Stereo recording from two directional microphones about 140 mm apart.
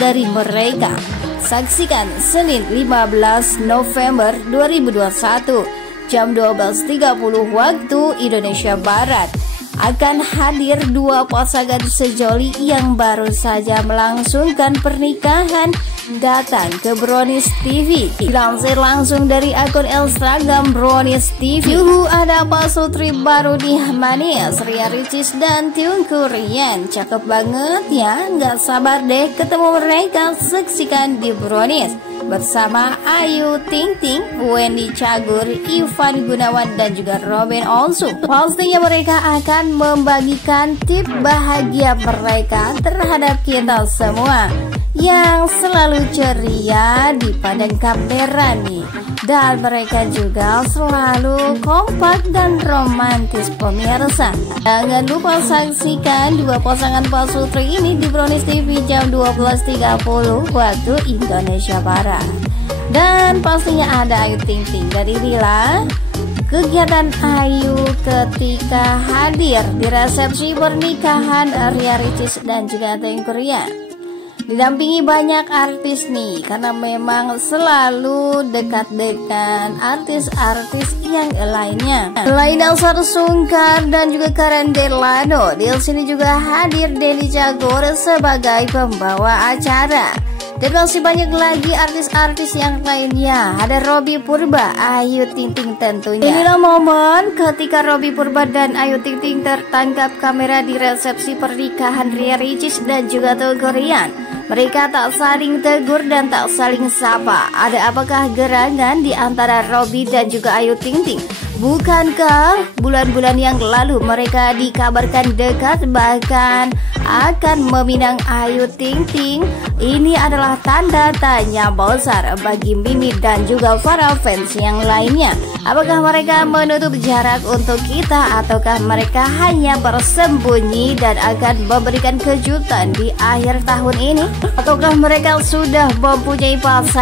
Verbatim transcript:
dari mereka. Saksikan Senin lima belas November dua ribu dua puluh satu jam dua belas tiga puluh waktu Indonesia Barat. Akan hadir dua pasangan sejoli yang baru saja melangsungkan pernikahan datang ke Brownies T V. Dilansir langsung dari akun Instagram Brownies T V. Yuhu, ada pasu trip baru nih, manis Ria Ricis dan Teuku Ryan. Cakep banget ya, nggak sabar deh ketemu mereka. Saksikan di Brownies bersama Ayu Ting Ting, Wendy Cagur, Ivan Gunawan dan juga Robin Onsu. Pastinya mereka akan membagikan tip bahagia mereka terhadap kita semua yang selalu ceria di pandang kamera nih. Dan mereka juga selalu kompak dan romantis pemirsa. Jangan lupa saksikan dua pasangan pasutri ini di Brownies T V jam dua belas tiga puluh waktu Indonesia Barat. Dan pastinya ada Ayu Ting Ting. Dan inilah kegiatan Ayu ketika hadir di resepsi pernikahan Ria Ricis dan juga Teuku Ryan. Didampingi banyak artis nih, karena memang selalu dekat dengan artis-artis yang lainnya. Selain Elsar Sungkar dan juga Karen Delano, di sini juga hadir Denny Cagur sebagai pembawa acara. Dan masih banyak lagi artis-artis yang lainnya. Ada Robby Purba, Ayu Ting Ting tentunya. Inilah momen ketika Robby Purba dan Ayu Ting Ting tertangkap kamera di resepsi pernikahan Ria Ricis dan juga Teuku Ryan. Mereka tak saling tegur dan tak saling sapa. Ada apakah gerangan di antara Robby dan juga Ayu Ting Ting? Bukankah bulan-bulan yang lalu mereka dikabarkan dekat, bahkan akan meminang Ayu Ting Ting? Ini adalah tanda tanya besar bagi Mimi dan juga para fans yang lainnya. Apakah mereka menutup jarak untuk kita, ataukah mereka hanya bersembunyi dan akan memberikan kejutan di akhir tahun ini? Ataukah mereka sudah mempunyai pasangan?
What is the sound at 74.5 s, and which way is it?
Music, 35° left (ahead or behind).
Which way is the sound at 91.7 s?
25° left (ahead or behind).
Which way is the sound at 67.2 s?
35° left (ahead or behind).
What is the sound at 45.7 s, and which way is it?
Music, 30° left (ahead or behind).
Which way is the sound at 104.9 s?
30° left (ahead or behind).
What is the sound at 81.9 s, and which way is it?
Speech, 35° left (ahead or behind).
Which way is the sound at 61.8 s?
35° left (ahead or behind).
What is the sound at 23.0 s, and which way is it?
Music, 30° left (ahead or behind).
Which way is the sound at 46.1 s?
30° left (ahead or behind).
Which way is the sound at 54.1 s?
35° left (ahead or behind).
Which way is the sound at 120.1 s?
25° left (ahead or behind).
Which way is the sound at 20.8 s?
25° left (ahead or behind).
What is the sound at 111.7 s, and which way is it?
A woman's voice, 30° left (ahead or behind).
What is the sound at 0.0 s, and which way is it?
A woman's voice, 40° left (ahead or behind).